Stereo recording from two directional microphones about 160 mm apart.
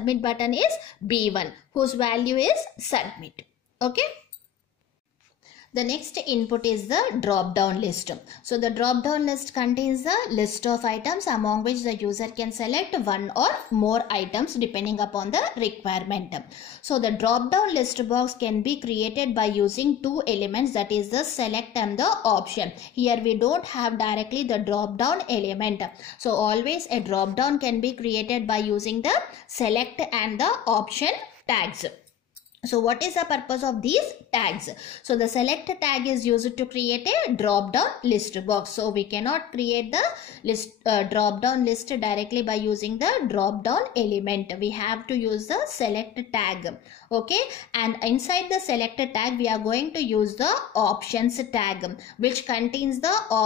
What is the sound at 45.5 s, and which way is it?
A woman's voice, 40° left (ahead or behind).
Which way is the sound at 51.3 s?
40° left (ahead or behind).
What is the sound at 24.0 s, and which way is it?
A woman's voice, 20° left (ahead or behind).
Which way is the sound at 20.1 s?
40° left (ahead or behind).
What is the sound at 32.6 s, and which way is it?
A woman's voice, 40° left (ahead or behind).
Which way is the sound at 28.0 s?
20° left (ahead or behind).